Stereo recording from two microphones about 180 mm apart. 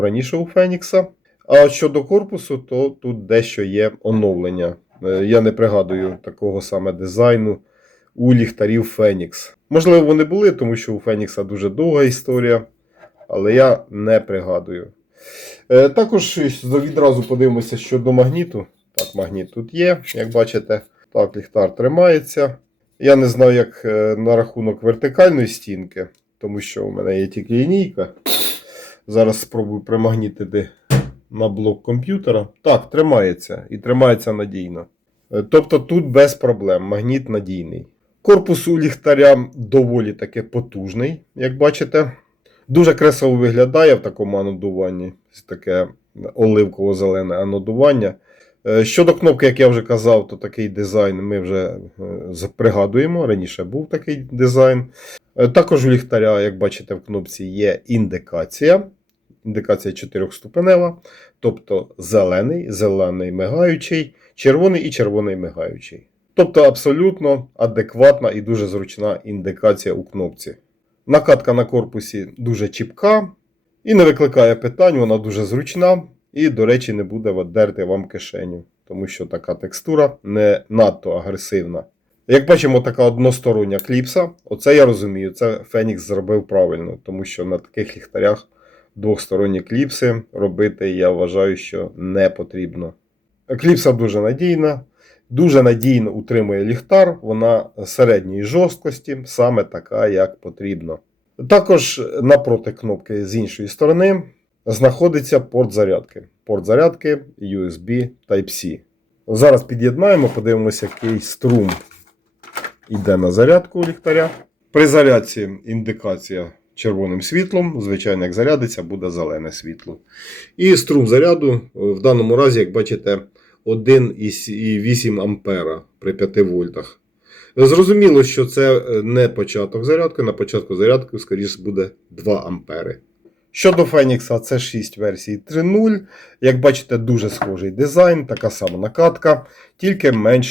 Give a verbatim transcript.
раніше у Фенікса. А щодо корпусу, то тут дещо є оновлення. Я не пригадую такого саме дизайну у ліхтарів Фенікс. Можливо, вони були, тому що у Фенікса дуже довга історія, але я не пригадую. Також відразу подивимося щодо магніту. Так, магніт тут є, як бачите. Так, ліхтар тримається. Я не знаю, як на рахунок вертикальної стінки, тому що у мене є тільки лінійка. Зараз спробую примагнітити на блок комп'ютера. Так, тримається. І тримається надійно. Тобто тут без проблем. Магніт надійний. Корпус у ліхтаря доволі таки потужний, як бачите. Дуже красиво виглядає в такому анодуванні. Таке оливково-зелене анодування. Щодо кнопки, як я вже казав, то такий дизайн ми вже пригадуємо. Раніше був такий дизайн. Також у ліхтаря, як бачите, в кнопці є індикація. Індикація чотирьохступенева. Тобто зелений, зелений мигаючий, червоний і червоний мигаючий. Тобто абсолютно адекватна і дуже зручна індикація у кнопці. Накатка на корпусі дуже чіпка і не викликає питань, вона дуже зручна. І, до речі, не буде дерти вам кишеню, тому що така текстура не надто агресивна. Як бачимо, така одностороння кліпса. Оце я розумію, це Фенікс зробив правильно, тому що на таких ліхтарях двохсторонні кліпси робити, я вважаю, що не потрібно. Кліпса дуже надійна, дуже надійно утримує ліхтар, вона середньої жорсткості, саме така, як потрібно. Також напроти кнопки з іншої сторони знаходиться порт зарядки. Порт зарядки ю ес бі Type-C. Зараз під'єднаємо, подивимося, який струм йде на зарядку у ліхтаря. При зарядці індикація червоним світлом, звичайно, як зарядиться, буде зелене світло. І струм заряду, в даному разі, як бачите, один цілих вісім десятих ампера при п'яти вольтах. Зрозуміло, що це не початок зарядки, на початку зарядки, скоріше, буде два ампери. Щодо Фенікса, це шість версій три нуль. Як бачите, дуже схожий дизайн, така сама накатка, тільки менш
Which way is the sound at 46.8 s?
Centre (ahead or behind).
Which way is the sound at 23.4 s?
Centre (ahead or behind).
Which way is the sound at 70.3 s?
Centre (ahead or behind).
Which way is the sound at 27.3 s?
10° right (ahead or behind).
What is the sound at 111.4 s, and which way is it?
Speech, 35° left (ahead or behind).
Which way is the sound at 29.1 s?
5° left (ahead or behind).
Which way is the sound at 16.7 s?
40° right (ahead or behind).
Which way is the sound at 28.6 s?
15° right (ahead or behind).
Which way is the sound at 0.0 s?
Centre (ahead or behind).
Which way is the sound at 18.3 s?
5° right (ahead or behind).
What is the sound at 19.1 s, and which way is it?
Speech, 5° left (ahead or behind).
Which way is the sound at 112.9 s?
15° left (ahead or behind).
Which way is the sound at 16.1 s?
25° right (ahead or behind).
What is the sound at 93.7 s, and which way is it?
Speech, centre (ahead or behind).